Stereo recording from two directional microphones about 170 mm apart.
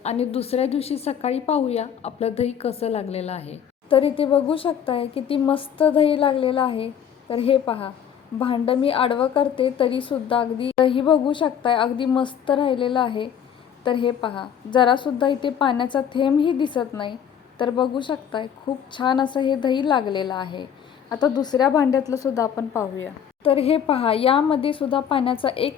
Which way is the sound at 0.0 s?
35° left (ahead or behind).